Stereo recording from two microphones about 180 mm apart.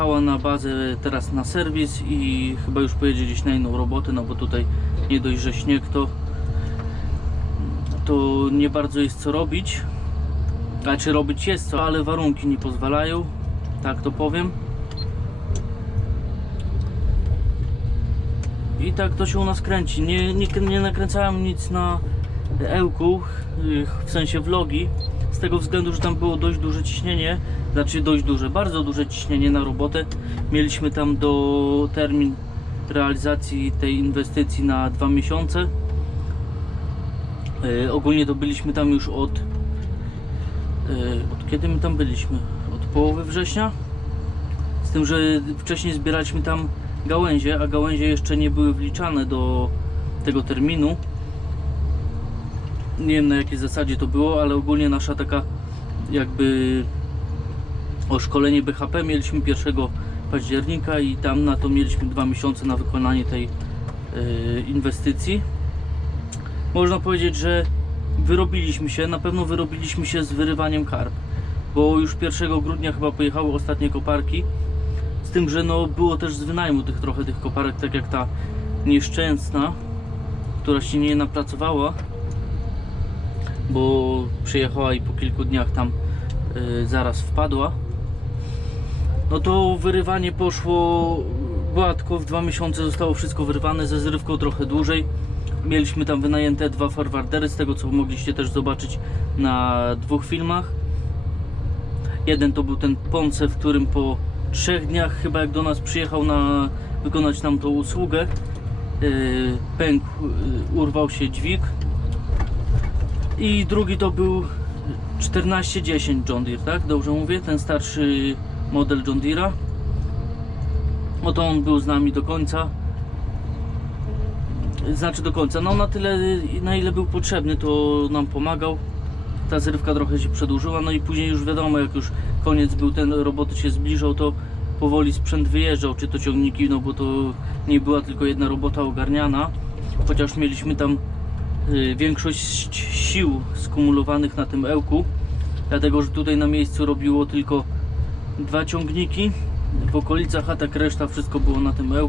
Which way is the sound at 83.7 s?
5° right (ahead or behind).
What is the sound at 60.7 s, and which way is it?
Speech, 5° right (ahead or behind).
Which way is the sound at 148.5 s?
10° right (ahead or behind).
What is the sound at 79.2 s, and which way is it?
A man's voice, centre (ahead or behind).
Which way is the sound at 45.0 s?
10° right (ahead or behind).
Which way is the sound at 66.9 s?
10° right (ahead or behind).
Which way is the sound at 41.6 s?
5° right (ahead or behind).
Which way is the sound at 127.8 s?
5° right (ahead or behind).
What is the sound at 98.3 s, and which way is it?
Speech, 5° right (ahead or behind).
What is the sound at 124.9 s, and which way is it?
Speech, 10° right (ahead or behind).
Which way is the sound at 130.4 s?
10° right (ahead or behind).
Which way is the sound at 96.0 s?
5° right (ahead or behind).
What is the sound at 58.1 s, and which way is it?
Speech, 5° right (ahead or behind).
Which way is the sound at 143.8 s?
5° right (ahead or behind).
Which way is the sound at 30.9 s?
5° right (ahead or behind).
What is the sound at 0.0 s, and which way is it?
Speech, 10° right (ahead or behind).